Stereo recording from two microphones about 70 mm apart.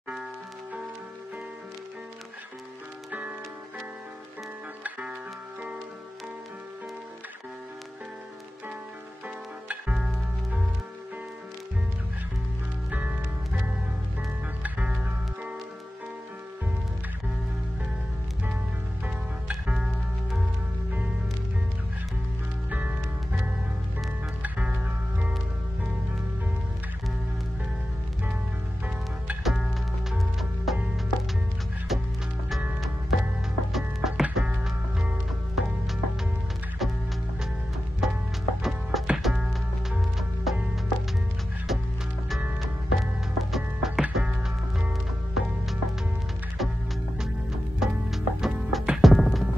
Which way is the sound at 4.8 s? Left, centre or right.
Centre.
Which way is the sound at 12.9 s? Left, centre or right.
Right.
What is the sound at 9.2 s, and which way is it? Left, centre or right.
Music, centre.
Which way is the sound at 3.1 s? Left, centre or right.
Right.